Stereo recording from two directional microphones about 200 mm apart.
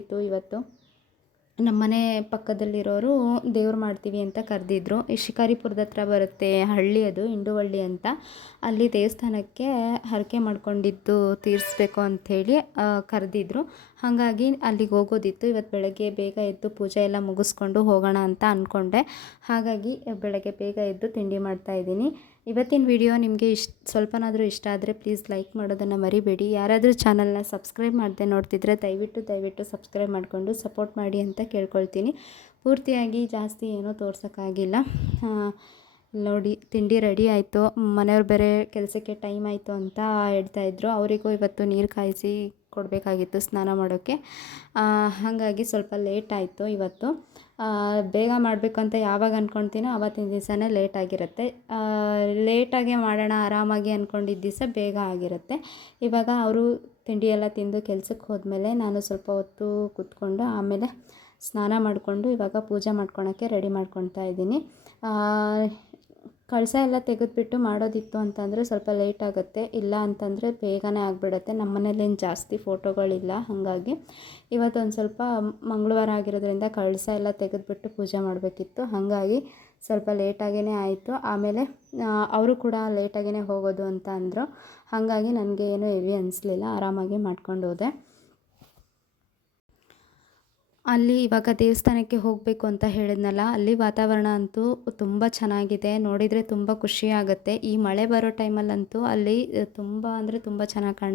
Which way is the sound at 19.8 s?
15° left (ahead or behind).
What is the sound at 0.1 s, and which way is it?
Speech, 25° left (ahead or behind).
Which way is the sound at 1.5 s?
35° left (ahead or behind).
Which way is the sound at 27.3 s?
30° left (ahead or behind).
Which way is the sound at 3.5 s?
20° left (ahead or behind).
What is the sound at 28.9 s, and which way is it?
A woman's voice, 20° left (ahead or behind).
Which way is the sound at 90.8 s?
50° left (ahead or behind).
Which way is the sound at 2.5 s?
25° left (ahead or behind).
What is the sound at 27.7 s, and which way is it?
Speech, 45° left (ahead or behind).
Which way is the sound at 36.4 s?
45° left (ahead or behind).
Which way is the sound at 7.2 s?
25° left (ahead or behind).